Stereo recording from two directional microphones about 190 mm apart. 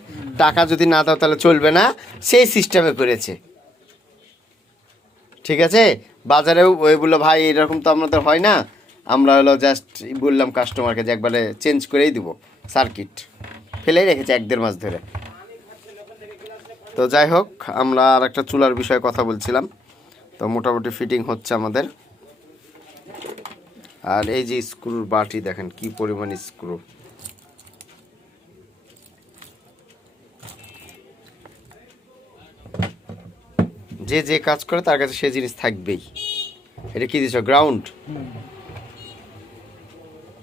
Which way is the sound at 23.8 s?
5° left (ahead or behind).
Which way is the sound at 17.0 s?
Centre (ahead or behind).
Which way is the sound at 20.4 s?
Centre (ahead or behind).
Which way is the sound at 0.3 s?
5° left (ahead or behind).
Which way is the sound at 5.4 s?
5° left (ahead or behind).